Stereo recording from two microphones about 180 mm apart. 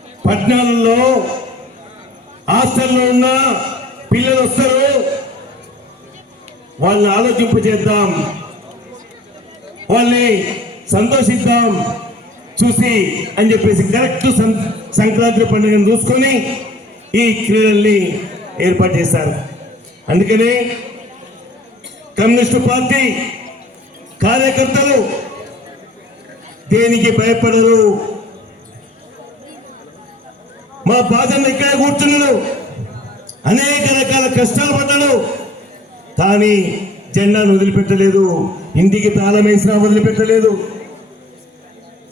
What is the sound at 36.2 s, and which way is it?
A man's voice, 45° right (ahead or behind).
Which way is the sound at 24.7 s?
80° right.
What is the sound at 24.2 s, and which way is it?
Music, 90° right.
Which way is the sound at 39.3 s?
60° right (ahead or behind).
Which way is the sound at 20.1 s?
65° right (ahead or behind).